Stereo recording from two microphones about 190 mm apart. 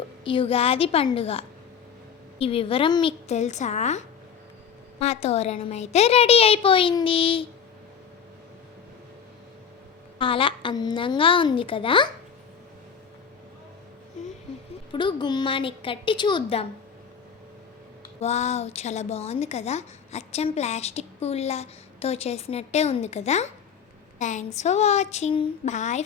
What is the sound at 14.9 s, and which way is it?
A woman's voice, 25° left (ahead or behind).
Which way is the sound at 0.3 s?
30° left (ahead or behind).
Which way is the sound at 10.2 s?
25° left (ahead or behind).